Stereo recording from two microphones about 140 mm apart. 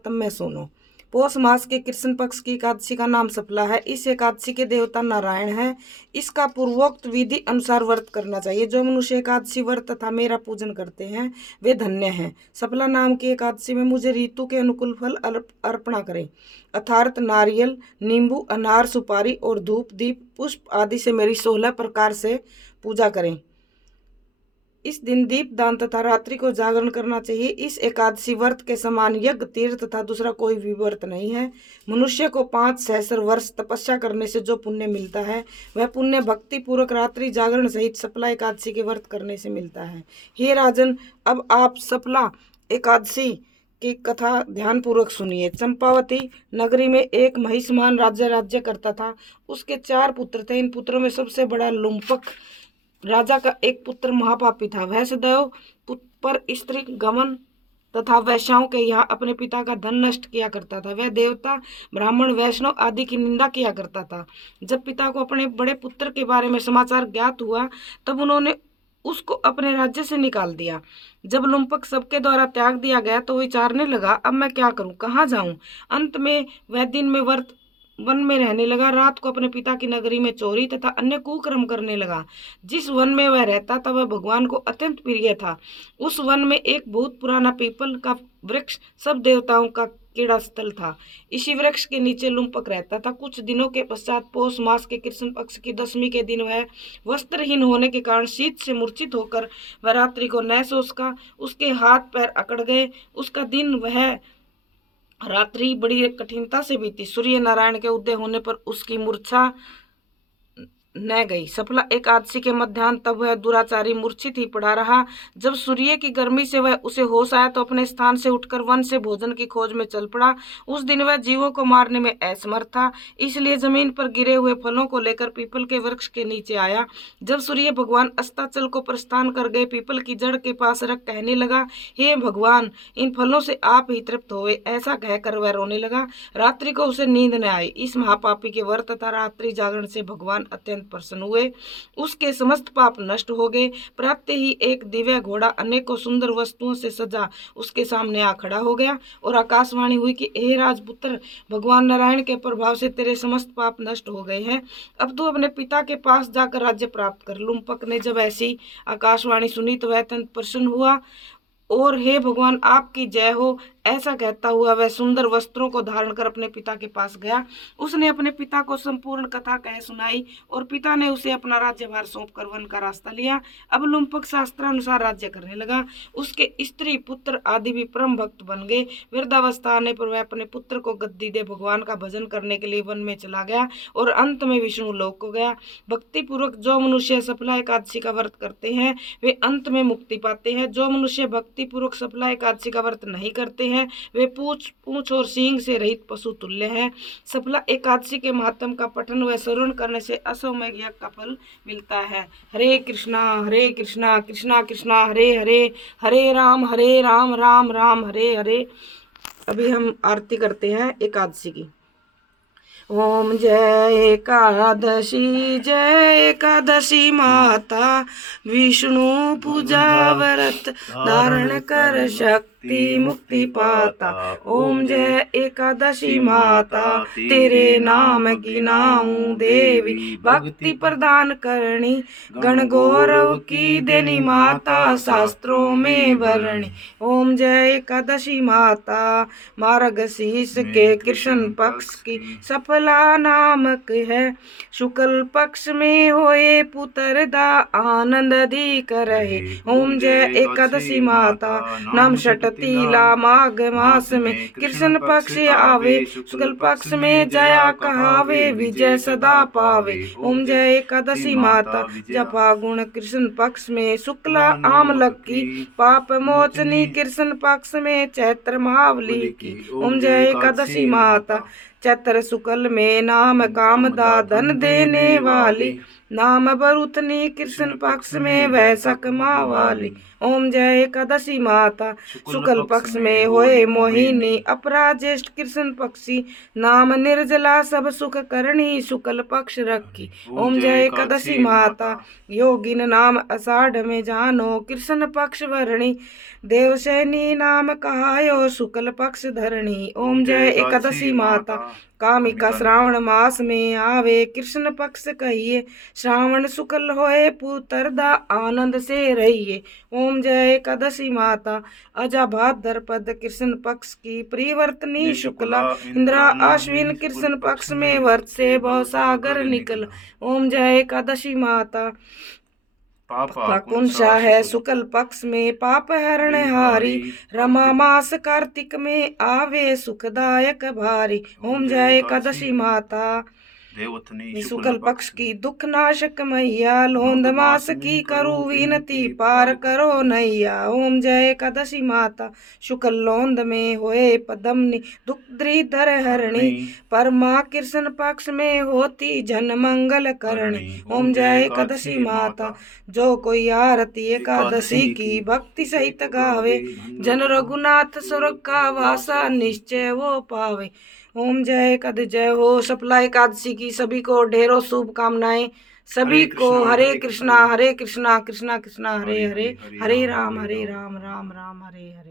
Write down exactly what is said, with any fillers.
तब में सुनो। पौष मास के कृष्ण पक्ष की एकादशी का नाम सफला है। इस एकादशी के देवता नारायण है। इसका पूर्वोक्त विधि अनुसार व्रत करना चाहिए। जो मनुष्य एकादशी व्रत तथा मेरा पूजन करते हैं वे धन्य हैं। सफला नाम की एकादशी में मुझे ऋतु के अनुकूल फल अर्पणा करें, अर्थात नारियल, नींबू, अनार, सुपारी और धूप, दीप, पुष्प आदि से मेरी सोलह प्रकार से पूजा करें। इस दिन दीप दान तथा रात्रि को जागरण करना चाहिए। इस एकादशी व्रत के समान यज्ञ, तीर्थ तथा दूसरा कोई भी व्रत नहीं है। मनुष्य को पाँच सहस्र वर्ष तपस्या करने से जो पुण्य मिलता है वह पुण्य भक्ति पूर्वक रात्रि जागरण सहित सफला एकादशी के व्रत करने से मिलता है। हे राजन, अब आप सफला एकादशी की कथा ध्यानपूर्वक सुनिए। चंपावती नगरी में एक महिष्मान राज्य राज्य करता था। उसके चार पुत्र थे। इन पुत्रों में सबसे बड़ा लुम्पक राजा का एक पुत्र महापापी था। वह सदैव पर स्त्री गमन तथा वैश्याओं के यहाँ अपने पिता का धन नष्ट किया करता था। वह देवता, ब्राह्मण, वैष्णव आदि की निंदा किया करता था। जब पिता को अपने बड़े पुत्र के बारे में समाचार ज्ञात हुआ तब उन्होंने उसको अपने राज्य से निकाल दिया। जब लुम्पक सबके द्वारा त्याग दिया गया तो विचारने लगा, अब मैं क्या करूं, कहाँ जाऊं। अंत में वह दिन में व्रत वन में रहने लगा। रात को अपने पिता की नगरी में चोरी तथा अन्य कुकर्म करने लगा। जिस वन में वह रहता था वह भगवान को अत्यंत प्रिय था। उस वन में एक बहुत पुराना पीपल का वृक्ष सब देवताओं का क्रीड़ा स्थल था। इसी वृक्ष के नीचे लुम्पक रहता था। कुछ दिनों के पश्चात पौष मास के कृष्ण पक्ष की दशमी के दिन वह वस्त्रहीन होने के कारण शीत से मूर्छित होकर वह रात्रि को न सो सका। उसके हाथ पैर अकड़ गए। उसका दिन वह रात्रि बड़ी कठिनता से बीती। सूर्य नारायण के उदय होने पर उसकी मूर्छा न गई। सफला एकादशी के मध्याह्न तब वह दुराचारी मूर्छित ही पड़ा रहा। जब सूर्य की गर्मी से वह उसे होश आया तो अपने स्थान से उठकर वन से भोजन की खोज में चल पड़ा। उस दिन वह जीवों को मारने में असमर्थ था, इसलिए जमीन पर गिरे हुए फलों को लेकर पीपल के वृक्ष के नीचे आया। जब सूर्य भगवान अस्ताचल को प्रस्थान कर गए, पीपल की जड़ के पास रख कहने लगा, हे भगवान, इन फलों से आप ही तृप्त होवे। ऐसा कहकर वह रोने लगा। रात्रि को उसे नींद न आई। इस महापापी के व्रत तथा रात्रि जागरण से भगवान अत्यंत प्रसन्न हुए। उसके समस्त पाप नष्ट हो गए। प्रातः ही एक दिव्य घोड़ा अनेकों सुंदर वस्तुओं से सजा उसके सामने आ खड़ा हो गया और आकाशवाणी हुई कि हे राजपुत्र, भगवान नारायण के प्रभाव से तेरे समस्त पाप नष्ट हो गए हैं। अब तू अपने पिता के पास जाकर राज्य प्राप्त कर। लुम्पक ने जब ऐसी आकाशवाणी सुनी तो वह अत्यंत प्रसन्न हुआ और हे भगवान, आपकी जय हो, ऐसा कहता हुआ वह सुंदर वस्त्रों को धारण कर अपने पिता के पास गया। उसने अपने पिता को संपूर्ण कथा कह सुनाई और पिता ने उसे अपना राज्यभार सौंपकर वन का रास्ता लिया। अब लुम्पक शास्त्रानुसार राज्य करने लगा। उसके स्त्री पुत्र आदि भी परम भक्त बन गए। वृद्धावस्था आने पर वह अपने पुत्र को गद्दी दे भगवान का भजन करने के लिए वन में चला गया और अंत में विष्णु लोक को गया। भक्ति पूर्वक जो मनुष्य सफला एकादशी का व्रत करते हैं वे अंत में मुक्ति पाते हैं। जो मनुष्य भक्ति पूर्वक सफला एकादशी का व्रत नहीं करते हैं वे पूछ पूछ और सींग से रहित पशु तुल्य हैं। सफला एकादशी के महात्म का पठन व श्रवण करने से अश्वमेध यज्ञ का फल मिलता है। हरे कृष्णा हरे कृष्णा कृष्णा कृष्णा हरे हरे, हरे राम हरे राम राम राम हरे हरे। अभी हम आरती करते हैं एकादशी की। ओम जय एकादशी जय एकादशी माता, विष्णु पूजा व्रत धारण कर शक्ति मुक्ति पाता। ओम जय एकादशी माता, तेरे नाम गिनाऊं देवी, भक्ति प्रदान करनी, गण गौरव की देनी माता, शास्त्रों में वर्णी। ओम जय एकादशी माता, मार्गशीर्ष के कृष्ण पक्ष की सफला नामक है, शुक्ल पक्ष में होए पुत्र दा आनंद अधिक रहे। ओम जय एकादशी माता, नाम षटतीला माघ मास में कृष्ण पक्ष आवे, शुक्ल पक्ष में जया कहावे, विजय सदा पावे। ओम जय एकादशी माता, जब फागुन कृष्ण पक्ष में शुक्ला आमलक की, पाप मोचनी कृष्ण पक्ष में चैत्र महावली की। ओम जय एकादशी माता, चैत्र शुक्ल में नाम कामदा धन देने वाली, नाम बरुतनी कृष्ण पक्ष में वैशाख माह वाली। ओम जय एकादशी माता, शुक्ल पक्ष में होए मोहिनी, अपराजेष्ठ कृष्ण पक्षी, नाम निर्जला सब सुख करणी, शुक्ल पक्ष रखी। ओम जय एकादशी माता, योगिन नाम आषाढ़ में जानो, कृष्ण पक्ष वर्णी, देवसैनी नाम कहायो, शुक्ल पक्ष धरणी। ओम जय एकादशी माता, कामिका श्रावण मास में आवे, कृष्ण पक्ष कहिए, श्रावण शुक्ल होए पुत्र दा आनंद से रहिए। ओम जय एकादशी माता, अजा भाद्रपद कृष्ण पक्ष की, प्रिवर्तनी शुक्ला, इंद्रा आश्विन कृष्ण पक्ष में वर्त से भवसागर निकल। ओम जय एकादशी माता, पाकुंशा है शुक्ल पक्ष में, पाप हरण हारी, रमा मास कार्तिक में आवे, सुखदायक भारी। ओम जय एकादशी माता, शुक्ल पक्ष की दुख नाशक मैया, लोंद मास की करो विनती, पार करो नैया। ओम जय एकादशी माता, शुक्ल लोंद में होए पदमनी, दुख द्रिधर हरणी, परमा कृष्ण पक्ष में होती जन मंगल करणी। ओम जय एकादशी माता, जो कोई आरती एकादशी की भक्ति सहित गावे, जन रघुनाथ स्वर्ग का वासा निश्चय वो पावे। ओम जय एकादशी जय हो। सफला एकादशी की सभी को ढेरों शुभकामनाएं। सभी को हरे कृष्णा हरे कृष्णा कृष्णा कृष्णा हरे हरे, हरे राम हरे राम राम राम हरे हरे।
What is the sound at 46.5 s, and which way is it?
Speech, 40° right (ahead or behind).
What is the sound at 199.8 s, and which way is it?
Speech, 55° right (ahead or behind).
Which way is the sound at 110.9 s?
30° right (ahead or behind).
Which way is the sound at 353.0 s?
20° right (ahead or behind).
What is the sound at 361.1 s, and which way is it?
Speech, 20° right (ahead or behind).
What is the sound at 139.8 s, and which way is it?
Speech, 50° right (ahead or behind).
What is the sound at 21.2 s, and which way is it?
Speech, 10° right (ahead or behind).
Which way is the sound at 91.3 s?
80° right.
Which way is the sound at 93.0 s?
75° right (ahead or behind).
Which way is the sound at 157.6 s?
50° right (ahead or behind).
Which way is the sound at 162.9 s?
55° right (ahead or behind).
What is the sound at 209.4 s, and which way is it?
Speech, 50° right (ahead or behind).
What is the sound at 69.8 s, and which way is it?
Speech, 40° right (ahead or behind).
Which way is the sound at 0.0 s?
20° right (ahead or behind).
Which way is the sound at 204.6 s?
90° right.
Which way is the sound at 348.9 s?
15° right (ahead or behind).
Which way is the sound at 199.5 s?
35° right (ahead or behind).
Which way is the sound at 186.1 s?
55° right (ahead or behind).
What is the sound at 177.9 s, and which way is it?
Speech, 40° right (ahead or behind).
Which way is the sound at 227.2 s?
10° right (ahead or behind).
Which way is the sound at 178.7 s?
55° right (ahead or behind).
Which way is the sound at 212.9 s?
20° right (ahead or behind).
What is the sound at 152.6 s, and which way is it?
Speech, 55° right (ahead or behind).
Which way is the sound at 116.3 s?
40° right (ahead or behind).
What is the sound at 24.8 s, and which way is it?
Speech, 30° right (ahead or behind).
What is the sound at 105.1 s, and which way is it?
Speech, 55° right (ahead or behind).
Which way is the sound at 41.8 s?
15° right (ahead or behind).